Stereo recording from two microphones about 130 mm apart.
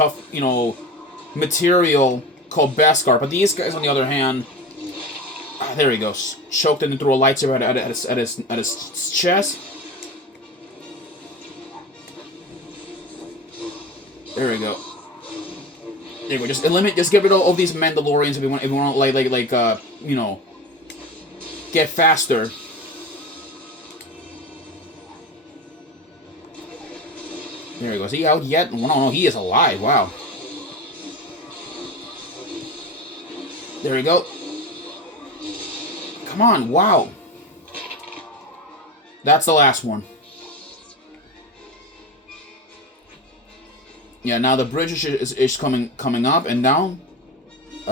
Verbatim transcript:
you know, material called Beskar. But these guys, on the other hand, ah, there he goes, choked and threw a lightsaber at, at, at, his, at, his, at his chest. There we go. There we go. Just eliminate. Just get rid of all these Mandalorians if we want. If we want, like, like, like, uh, you know, get faster. There he goes. Is he out yet? No, no, he is alive. Wow. There we go. Come on. Wow. That's the last one. Yeah, now the bridge is, is, is coming coming up and down.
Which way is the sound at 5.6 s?
85° left.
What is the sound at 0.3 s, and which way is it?
Speech, 90° left.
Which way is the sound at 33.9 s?
80° left.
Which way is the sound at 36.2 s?
75° left (ahead or behind).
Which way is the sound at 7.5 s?
90° left.